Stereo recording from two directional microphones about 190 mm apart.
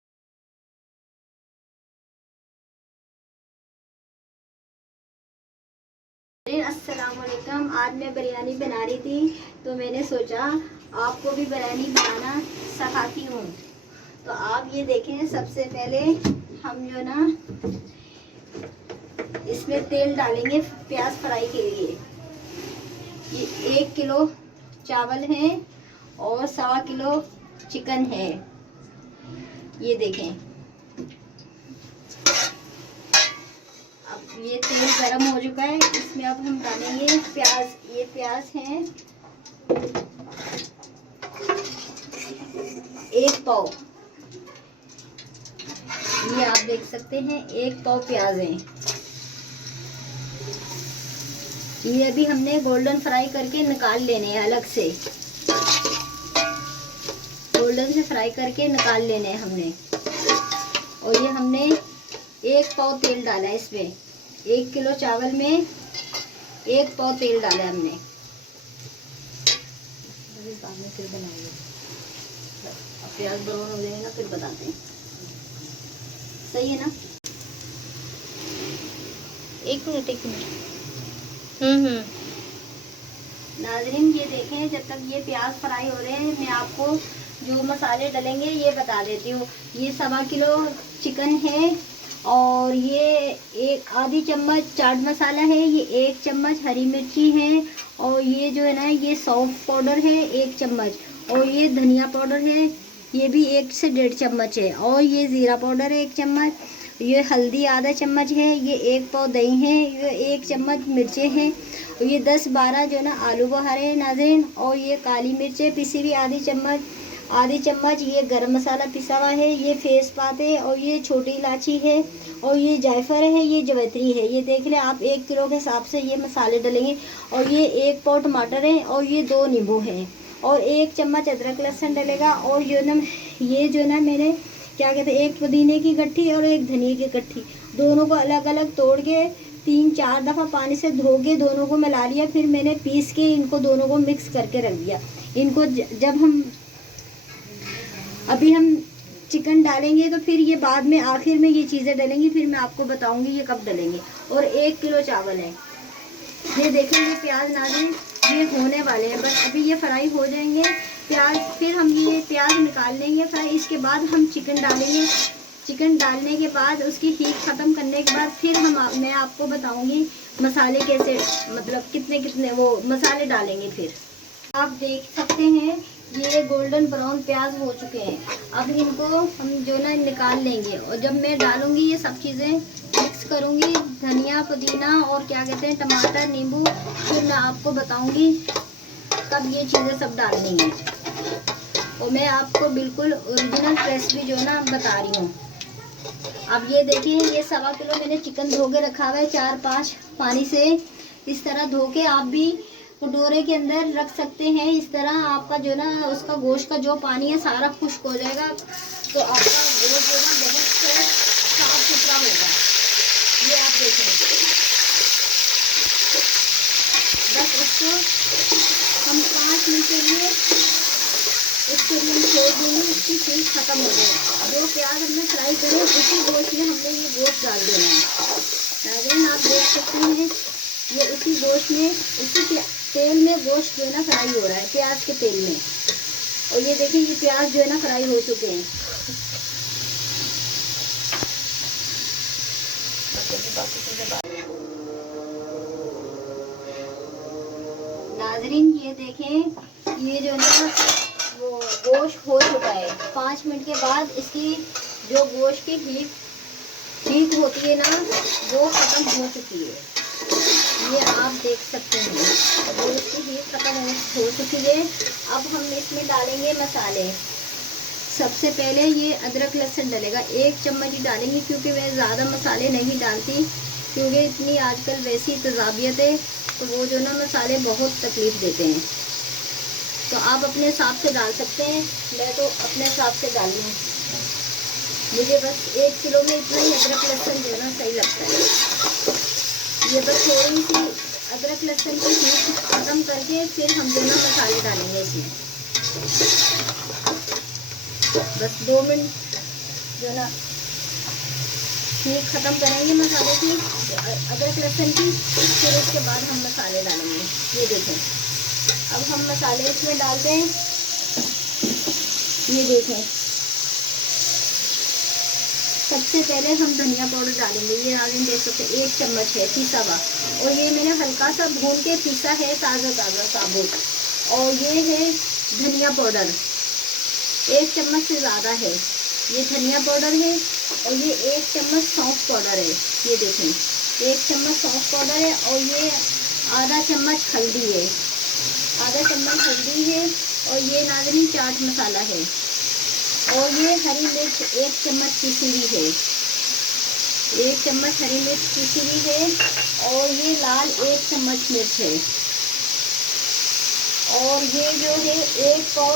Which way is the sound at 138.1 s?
35° left (ahead or behind).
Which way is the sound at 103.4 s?
55° left (ahead or behind).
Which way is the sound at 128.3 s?
25° left (ahead or behind).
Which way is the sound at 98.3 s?
55° left (ahead or behind).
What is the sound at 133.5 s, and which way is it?
Speech, 30° left (ahead or behind).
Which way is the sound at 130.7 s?
35° left (ahead or behind).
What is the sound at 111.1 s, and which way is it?
A woman's voice, 45° left (ahead or behind).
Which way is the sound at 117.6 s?
35° left (ahead or behind).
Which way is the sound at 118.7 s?
35° left (ahead or behind).